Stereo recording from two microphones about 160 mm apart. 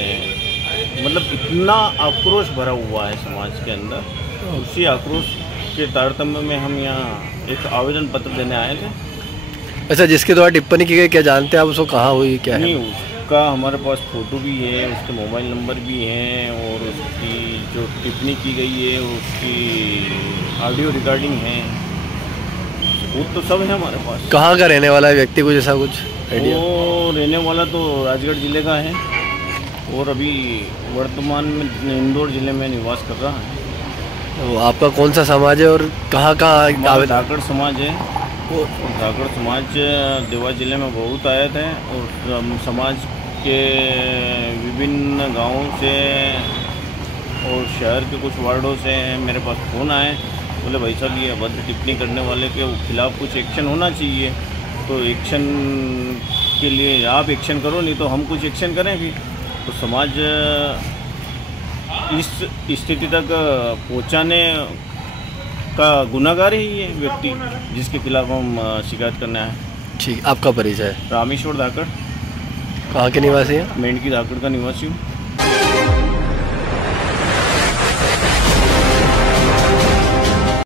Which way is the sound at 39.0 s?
30° left (ahead or behind).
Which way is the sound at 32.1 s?
30° left (ahead or behind).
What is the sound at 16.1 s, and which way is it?
Speech, 30° left (ahead or behind).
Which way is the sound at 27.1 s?
30° left (ahead or behind).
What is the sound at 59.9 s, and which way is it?
Speech, 30° left (ahead or behind).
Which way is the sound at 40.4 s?
30° left (ahead or behind).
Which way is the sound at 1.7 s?
25° left (ahead or behind).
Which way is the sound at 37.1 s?
25° left (ahead or behind).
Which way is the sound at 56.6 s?
30° left (ahead or behind).